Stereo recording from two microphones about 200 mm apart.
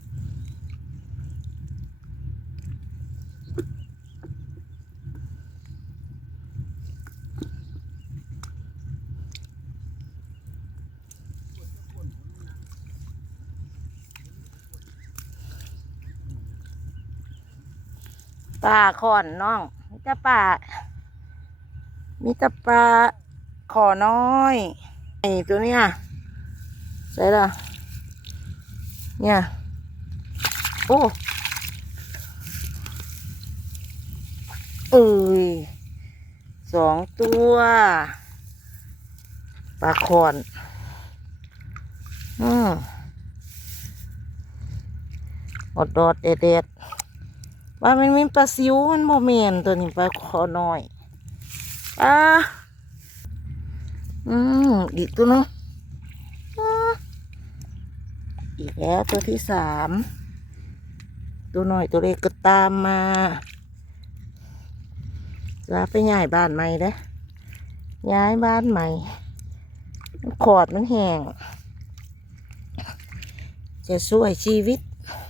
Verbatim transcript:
ปลาขอนน้องมิตรปลามิตรปลาขอน้อยไอตัวเนี้ยใช่ละเนี่ยโอ้เอ้ยสองตัวปลาขอนอืมอดดอดเด็ดเด็ดว่ามันมีปลาซิวมันโมเมนตัวนี้ปลาขอน้อยปลาอืมอีกตัวนึงอีกแล้วตัวที่สามตัวน้อยตัวเล็กก็ตามมาจะไปย้ายบ้านใหม่เด้ย้ายบ้านใหม่ขอดมันแห้งจะช่วยชีวิต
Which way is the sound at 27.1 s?
15° left (ahead or behind).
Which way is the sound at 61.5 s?
30° left (ahead or behind).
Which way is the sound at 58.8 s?
20° left (ahead or behind).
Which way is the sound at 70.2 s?
20° left (ahead or behind).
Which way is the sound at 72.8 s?
40° left (ahead or behind).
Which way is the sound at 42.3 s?
15° left (ahead or behind).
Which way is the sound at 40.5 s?
25° left (ahead or behind).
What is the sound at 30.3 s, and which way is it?
Slosh, 25° left (ahead or behind).